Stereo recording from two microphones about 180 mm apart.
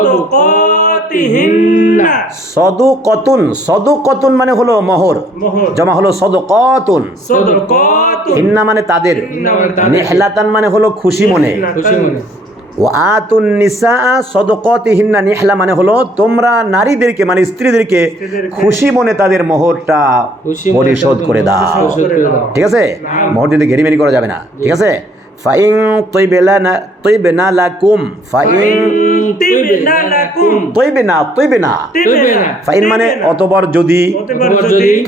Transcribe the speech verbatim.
সদুকতুন, সদুকতুন মানে হলো মোহর, জমা হলো সদুকতুন। হিন্না মানে তাদের, নিহলাতান মানে হলো খুশি মনে। ও আতুন নিসা সদকাতিহিন্না নিহলা মানে হলো তোমরা নারীদেরকে মানে স্ত্রীদেরকে খুশি মনে তাদের মোহরটা পরিশোধ করে দাও। ঠিক আছে, মোহর দিতে ঘেরিমেরি করা যাবে না। ঠিক আছে, ফাইন তৈবেনা তৈবেনা লাকুম, ফাইন তৈবেনা লাকুম, তৈবেনা তৈবেনা ফাইন মানে অতঃপর যদি,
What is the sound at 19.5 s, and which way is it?
Speech, 15° right (ahead or behind).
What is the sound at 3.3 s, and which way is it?
A man's voice, 20° right (ahead or behind).